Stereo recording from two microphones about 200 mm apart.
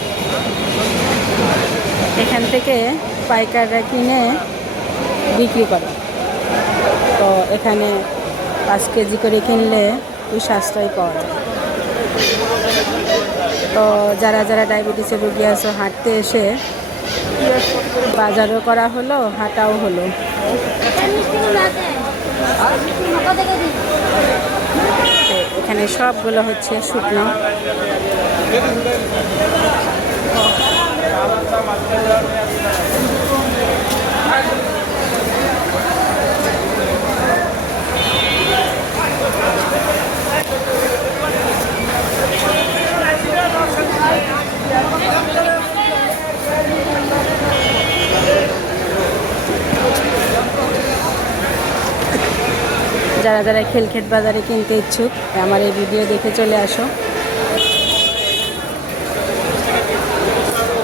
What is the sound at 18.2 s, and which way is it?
Speech, 15° left (ahead or behind).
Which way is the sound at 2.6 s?
10° left (ahead or behind).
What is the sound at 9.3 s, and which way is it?
Speech, 15° left (ahead or behind).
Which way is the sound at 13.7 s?
15° left (ahead or behind).